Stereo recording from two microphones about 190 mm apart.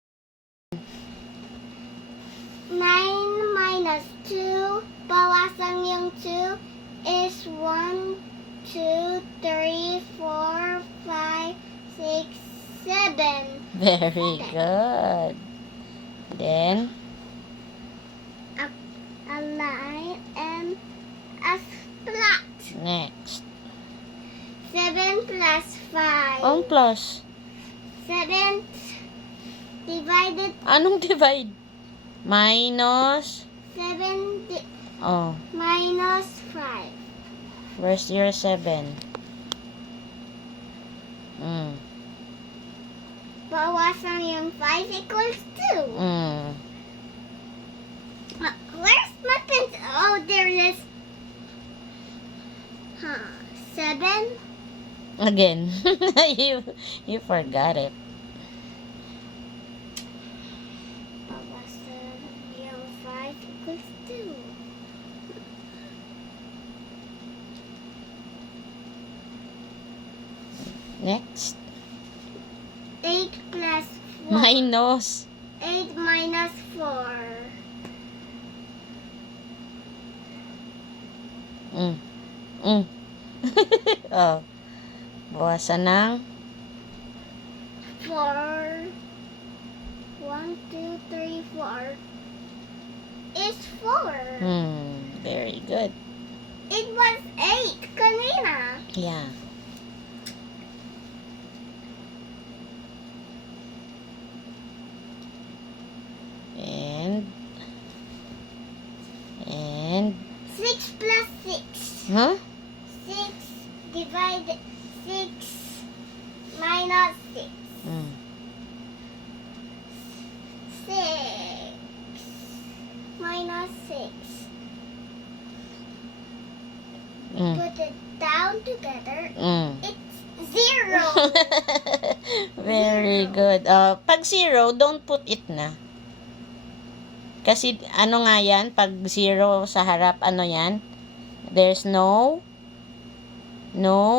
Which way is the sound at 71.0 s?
30° left (ahead or behind).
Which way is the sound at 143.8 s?
25° left (ahead or behind).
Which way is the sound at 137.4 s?
35° left (ahead or behind).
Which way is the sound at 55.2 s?
30° left (ahead or behind).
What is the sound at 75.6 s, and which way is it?
Child singing, 10° right (ahead or behind).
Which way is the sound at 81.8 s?
25° left (ahead or behind).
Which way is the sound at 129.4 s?
20° left (ahead or behind).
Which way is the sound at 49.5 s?
10° right (ahead or behind).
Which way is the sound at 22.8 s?
30° left (ahead or behind).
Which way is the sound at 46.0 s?
20° left (ahead or behind).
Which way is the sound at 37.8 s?
30° left (ahead or behind).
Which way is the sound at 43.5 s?
10° right (ahead or behind).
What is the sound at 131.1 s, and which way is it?
Speech, 25° left (ahead or behind).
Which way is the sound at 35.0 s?
25° left (ahead or behind).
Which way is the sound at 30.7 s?
25° left (ahead or behind).